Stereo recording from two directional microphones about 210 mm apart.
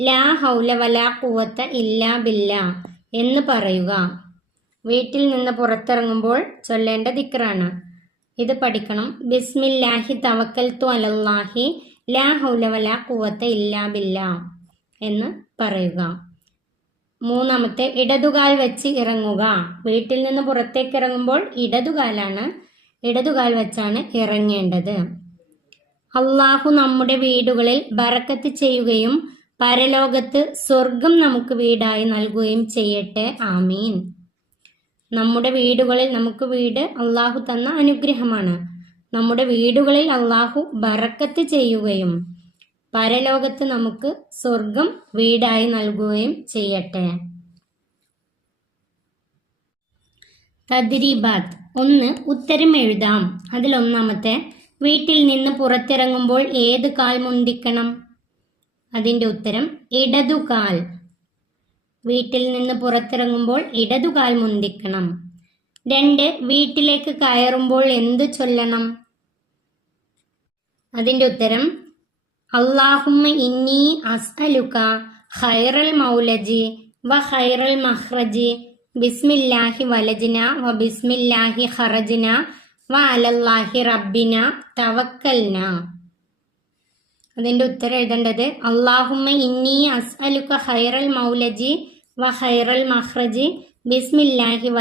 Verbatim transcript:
ലാ ഹൗല വലാ ഖുവത ഇല്ലാ ബില്ലാ എന്ന് പറയുക. വീട്ടിൽ നിന്ന് പുറത്തിറങ്ങുമ്പോൾ ചൊല്ലേണ്ട ദിക്റാണ്. ഇത് പഠിക്കണം. ബിസ്മില്ലാഹി തവക്കൽതു അലല്ലാഹി ലാ ഹൗല വലാ ഖുവത ഇല്ലാ ബില്ലാ എന്ന് പറയുക. മൂന്നാമത്തെ, ഇടതുകാൽ വെച്ച് ഇറങ്ങുക. വീട്ടിൽ നിന്ന് പുറത്തേക്ക് ഇറങ്ങുമ്പോൾ ഇടതുകാലാണ് ഇടതുകാൽ വെച്ചാണ് ഇറങ്ങേണ്ടത്. അള്ളാഹു നമ്മുടെ വീടുകളിൽ ബറക്കത്ത് ചെയ്യുകയും പരലോകത്ത് സ്വർഗം നമുക്ക് വീടായി നൽകുകയും ചെയ്യട്ടെ, ആമീൻ. നമ്മുടെ വീടുകളിൽ, നമുക്ക് വീട് അള്ളാഹു തന്ന അനുഗ്രഹമാണ്. നമ്മുടെ വീടുകളിൽ അള്ളാഹു ബറക്കത്ത് ചെയ്യുകയും പരലോകത്ത് നമുക്ക് സ്വർഗം വീടായി നൽകുകയും ചെയ്യട്ടെ. തദ്രീബാത്ത്. ഒന്ന്, ഉത്തരം എഴുതാം. അതിലൊന്നാമത്തെ, വീട്ടിൽ നിന്ന് പുറത്തിറങ്ങുമ്പോൾ ഏത് കാൽ മുന്തിക്കണം? അതിൻ്റെ ഉത്തരം ഇടതുകാൽ. വീട്ടിൽ നിന്ന് പുറത്തിറങ്ങുമ്പോൾ ഇടതുകാൽ മുന്തിക്കണം. രണ്ട്, വീട്ടിലേക്ക് കയറുമ്പോൾ എന്ത് ചൊല്ലണം? അതിൻ്റെ ഉത്തരം അല്ലാഹുമ്മ ഇന്നി അസ്അലുക ഖൈറൽ മൗലജി വ ഖൈറൽ മഖ്റജി ബിസ്മില്ലാഹി വലജ്ന വ ബിസ്മില്ലാഹി ഖറജ്ന വ അലല്ലാഹി റബ്ബിന തവക്കൽന. അതിൻ്റെ ഉത്തരം എഴുതേണ്ടത് അല്ലാഹുമ്മ ഇന്നി അസ്അലുക ഖൈറൽ മൗലജി വ ഖൈറൽ മഖ്റജി ബിസ്മില്ലാഹി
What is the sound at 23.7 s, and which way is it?
A woman's voice, 25° right (ahead or behind).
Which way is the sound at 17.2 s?
25° right (ahead or behind).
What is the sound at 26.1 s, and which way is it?
A woman's voice, 25° right (ahead or behind).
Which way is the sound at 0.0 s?
25° right (ahead or behind).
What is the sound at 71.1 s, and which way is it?
Speech, 20° right (ahead or behind).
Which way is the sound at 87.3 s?
25° right (ahead or behind).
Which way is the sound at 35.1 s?
25° right (ahead or behind).